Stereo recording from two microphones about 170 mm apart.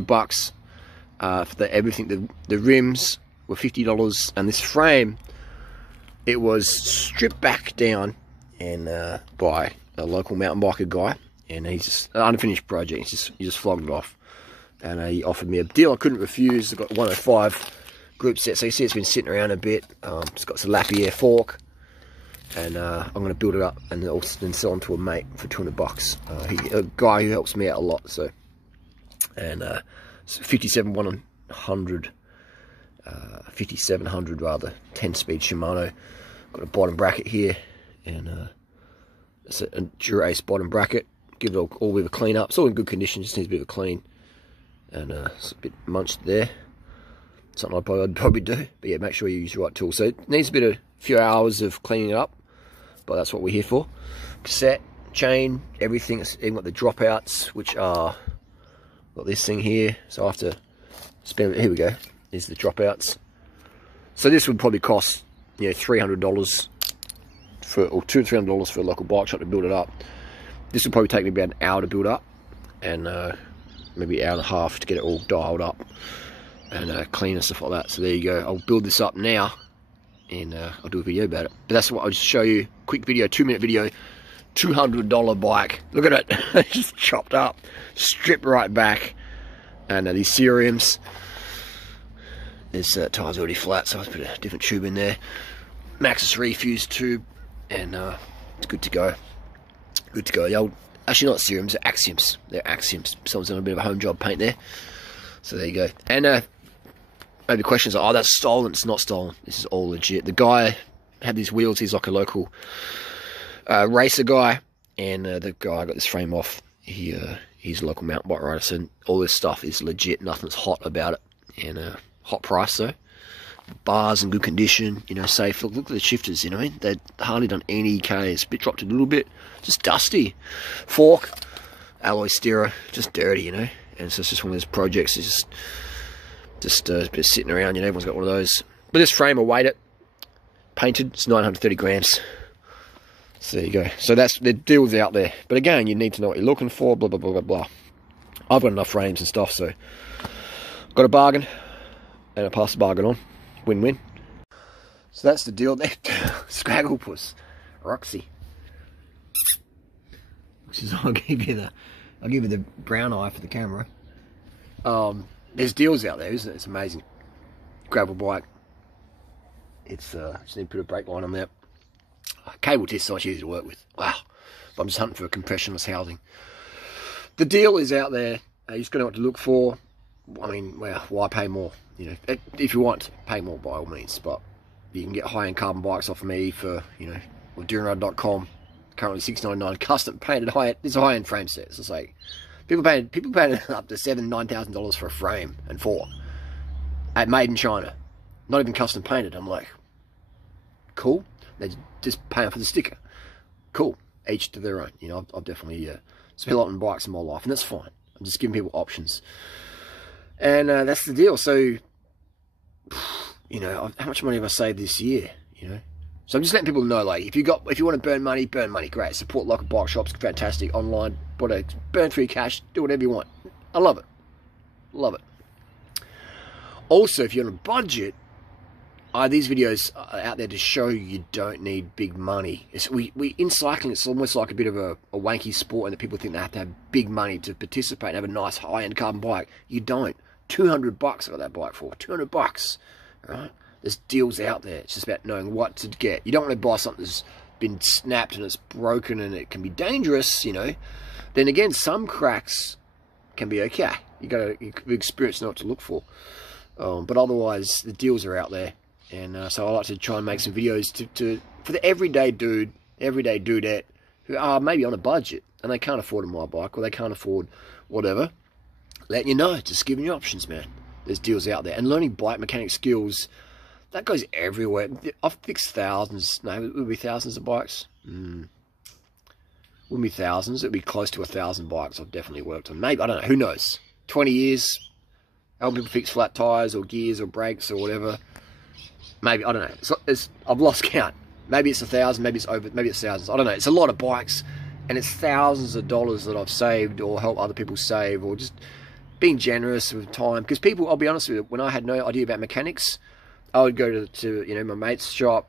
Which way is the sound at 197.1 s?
5° right (ahead or behind).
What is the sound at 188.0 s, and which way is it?
Speech, 10° right (ahead or behind).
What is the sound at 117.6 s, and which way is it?
Speech, 10° left (ahead or behind).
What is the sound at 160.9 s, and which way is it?
Speech, 40° right (ahead or behind).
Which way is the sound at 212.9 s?
5° right (ahead or behind).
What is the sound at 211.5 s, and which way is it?
Speech, 10° right (ahead or behind).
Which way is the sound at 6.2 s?
10° left (ahead or behind).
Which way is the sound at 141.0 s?
Centre (ahead or behind).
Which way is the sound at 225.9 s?
Centre (ahead or behind).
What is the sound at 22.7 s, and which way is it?
Speech, 10° left (ahead or behind).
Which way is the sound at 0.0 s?
5° left (ahead or behind).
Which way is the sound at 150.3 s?
10° left (ahead or behind).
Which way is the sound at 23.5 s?
15° left (ahead or behind).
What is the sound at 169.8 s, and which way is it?
Speech, 5° left (ahead or behind).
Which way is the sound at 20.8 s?
5° left (ahead or behind).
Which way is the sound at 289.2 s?
5° right (ahead or behind).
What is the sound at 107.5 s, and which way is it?
Speech, 5° left (ahead or behind).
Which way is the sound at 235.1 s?
10° right (ahead or behind).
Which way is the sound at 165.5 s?
5° left (ahead or behind).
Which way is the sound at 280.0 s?
5° right (ahead or behind).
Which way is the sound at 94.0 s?
5° left (ahead or behind).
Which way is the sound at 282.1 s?
5° right (ahead or behind).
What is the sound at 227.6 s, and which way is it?
Speech, 5° right (ahead or behind).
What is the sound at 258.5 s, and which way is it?
Speech, 5° right (ahead or behind).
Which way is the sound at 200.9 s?
5° right (ahead or behind).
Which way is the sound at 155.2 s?
Centre (ahead or behind).